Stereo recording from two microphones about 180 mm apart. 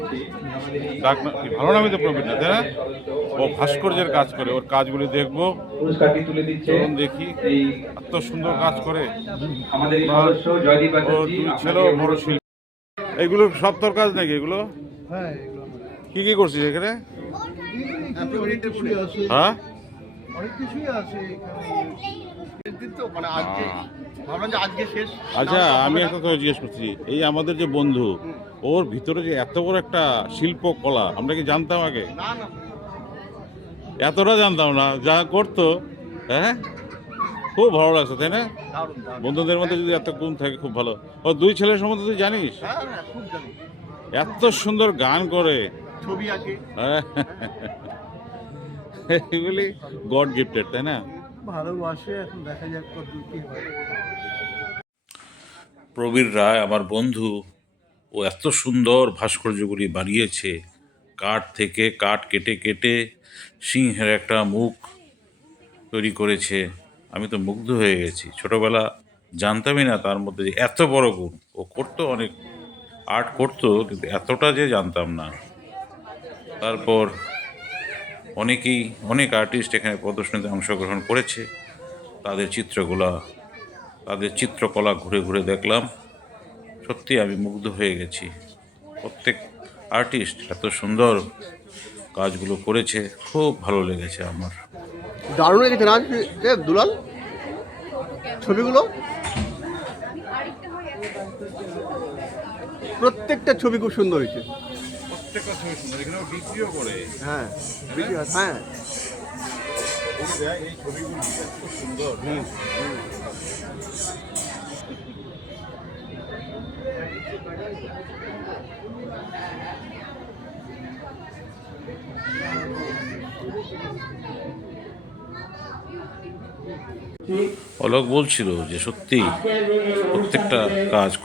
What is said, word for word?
ভালো নামই তো প্রবীণ না, তাই না? ও ভাস্কর্যের কাজ করে, ওর কাজগুলি দেখবো, দেখি এত সুন্দর কাজ করে। ছেলেও বড় শিল্পী। এগুলো সব তোর কাজ নাকি? এগুলো কি কি করছিস এখানে? হ্যাঁ আচ্ছা, আমি একটা কথা জিজ্ঞেস করছি, এই আমাদের যে বন্ধু, ওর ভিতরে যে এত বড় একটা শিল্প কলা, আমরা কি জানতাম আগে? এতটা জানতাম না, যা করতো। হ্যাঁ, খুব ভালো লাগছে, তাই না? বন্ধুদের মধ্যে যদি এত গুণ থাকে খুব ভালো। ও দুই ছেলের সম্বন্ধে তুই জানিস? এত সুন্দর গান করে, ছবি আঁকে, এগুলি গড গিফটেড, তাই না? ভালোবাসে, এখন দেখা যাক কত কি হয়। প্রবীর রায় আমার বন্ধু, ও এত সুন্দর ভাস্কর্যগুলি বানিয়েছে। কাঠ থেকে কাঠ কেটে কেটে সিংহের একটা মুখ তৈরি করেছে। আমি তো মুগ্ধ হয়ে গেছি। ছোটোবেলা জানতামই না তার মধ্যে যে এত বড় গুণ। ও করতো, অনেক আর্ট করতো, কিন্তু এতটা যে জানতাম না। তারপর অনেকেই অনেক আর্টিস্ট এখানে প্রদর্শনীতে অংশগ্রহণ করেছে। তাদের চিত্রগুলা, তাদের চিত্রকলা ঘুরে ঘুরে দেখলাম। সত্যি আমি মুগ্ধ হয়ে গেছি। প্রত্যেক আর্টিস্ট এত সুন্দর কাজগুলো করেছে, খুব ভালো লেগেছে আমার। দারুণ লেগেছে না দুলাল ছবিগুলো? প্রত্যেকটা ছবি খুব সুন্দর হয়েছে। প্রত্যেকটা ছবি সুন্দর। এখানে বিক্রিও করে। হ্যাঁ বিক্রি হয়। হ্যাঁ এই ছবিগুলো খুব সুন্দর। হুম অলোক বলছিল যে সত্যি প্রত্যেকটা কাজ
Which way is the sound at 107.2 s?
Centre (ahead or behind).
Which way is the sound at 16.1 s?
25° left (ahead or behind).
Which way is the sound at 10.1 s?
15° right (ahead or behind).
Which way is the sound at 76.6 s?
Centre (ahead or behind).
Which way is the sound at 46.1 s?
5° right (ahead or behind).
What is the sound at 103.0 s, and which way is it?
Speech, 5° left (ahead or behind).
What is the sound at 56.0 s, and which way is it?
Speech, centre (ahead or behind).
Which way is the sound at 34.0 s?
35° left (ahead or behind).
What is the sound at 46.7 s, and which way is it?
A man's voice, 35° left (ahead or behind).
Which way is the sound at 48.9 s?
25° left (ahead or behind).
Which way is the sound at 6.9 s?
10° right (ahead or behind).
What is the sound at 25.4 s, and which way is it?
A man's voice, 25° left (ahead or behind).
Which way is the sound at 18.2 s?
90° left.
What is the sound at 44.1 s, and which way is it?
A man's voice, 35° left (ahead or behind).